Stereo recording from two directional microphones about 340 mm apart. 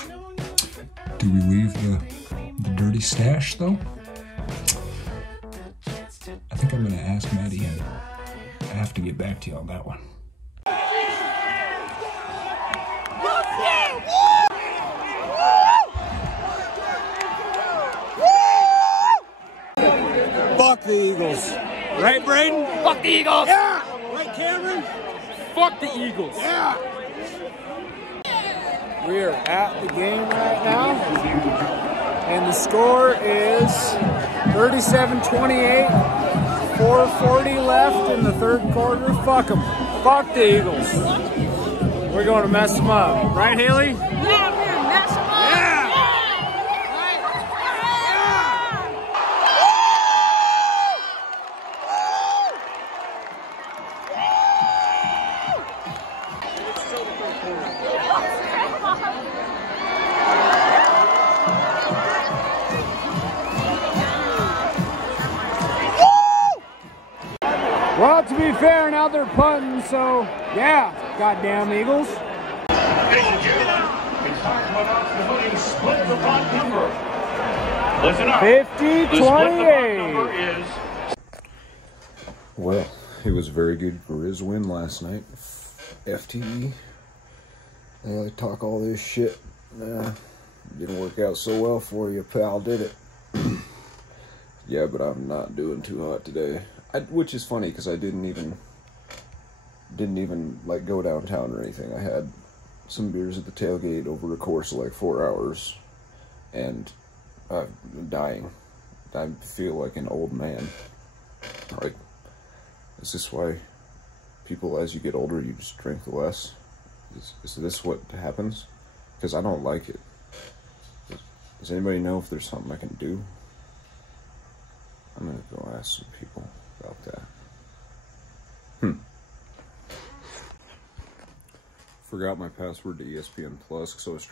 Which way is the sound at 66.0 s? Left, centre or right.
Centre.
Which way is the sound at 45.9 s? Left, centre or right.
Centre.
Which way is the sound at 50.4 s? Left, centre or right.
Left.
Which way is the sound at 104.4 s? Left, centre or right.
Centre.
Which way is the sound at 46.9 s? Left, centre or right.
Centre.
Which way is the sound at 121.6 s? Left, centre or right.
Centre.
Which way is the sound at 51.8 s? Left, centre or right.
Centre.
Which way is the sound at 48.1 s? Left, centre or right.
Centre.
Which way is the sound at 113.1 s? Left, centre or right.
Centre.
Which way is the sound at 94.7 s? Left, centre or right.
Centre.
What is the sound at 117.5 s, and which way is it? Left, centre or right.
Speech, centre.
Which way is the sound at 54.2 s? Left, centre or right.
Left.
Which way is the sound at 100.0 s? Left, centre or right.
Centre.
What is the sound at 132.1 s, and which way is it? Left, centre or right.
Speech, centre.